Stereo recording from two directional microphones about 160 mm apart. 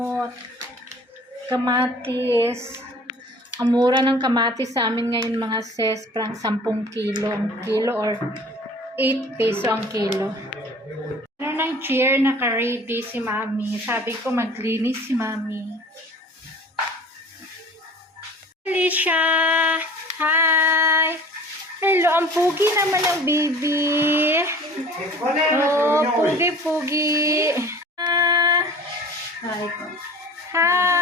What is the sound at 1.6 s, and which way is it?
Speech, 20° right (ahead or behind).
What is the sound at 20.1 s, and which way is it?
Child singing, 10° right (ahead or behind).